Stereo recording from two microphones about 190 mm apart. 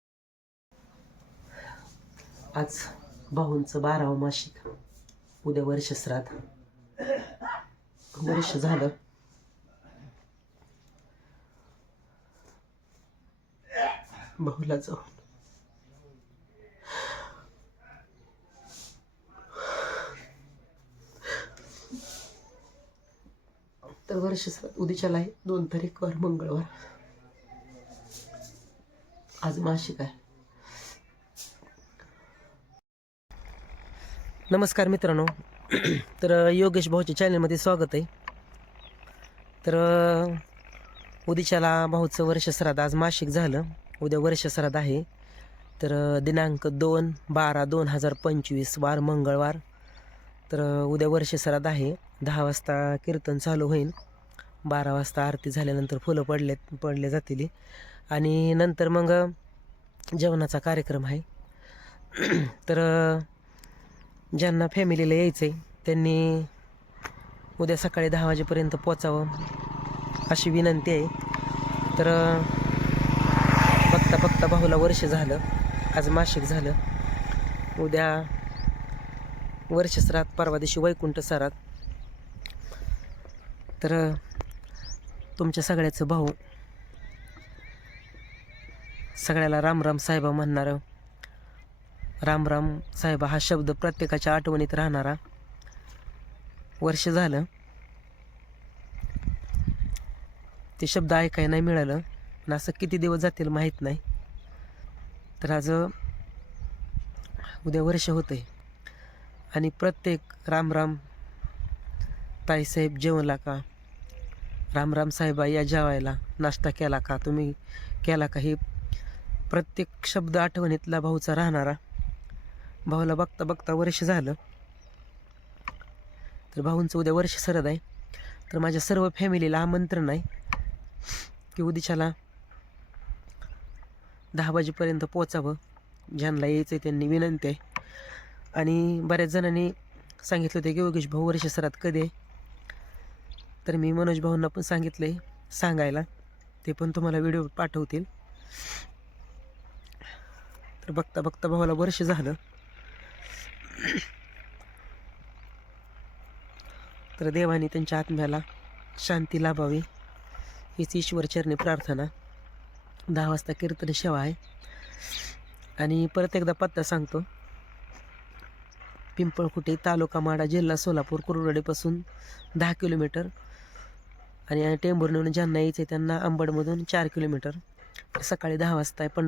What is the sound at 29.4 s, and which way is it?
Speech, centre (ahead or behind).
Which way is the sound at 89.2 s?
Centre (ahead or behind).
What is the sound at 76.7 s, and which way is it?
Vehicle, 75° right (ahead or behind).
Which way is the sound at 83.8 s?
Centre (ahead or behind).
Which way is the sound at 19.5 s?
Centre (ahead or behind).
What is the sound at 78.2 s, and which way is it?
Wild animals, 65° right (ahead or behind).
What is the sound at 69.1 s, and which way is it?
Speech, 35° left (ahead or behind).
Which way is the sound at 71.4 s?
30° left (ahead or behind).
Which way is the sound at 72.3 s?
25° left (ahead or behind).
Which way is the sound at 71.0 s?
30° left (ahead or behind).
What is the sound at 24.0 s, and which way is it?
Speech, 5° left (ahead or behind).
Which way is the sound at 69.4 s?
30° left (ahead or behind).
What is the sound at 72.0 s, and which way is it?
Speech, 5° left (ahead or behind).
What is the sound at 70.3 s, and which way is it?
Speech, 5° left (ahead or behind).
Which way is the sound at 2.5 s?
Centre (ahead or behind).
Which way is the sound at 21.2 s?
Centre (ahead or behind).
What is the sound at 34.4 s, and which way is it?
Speech, 5° left (ahead or behind).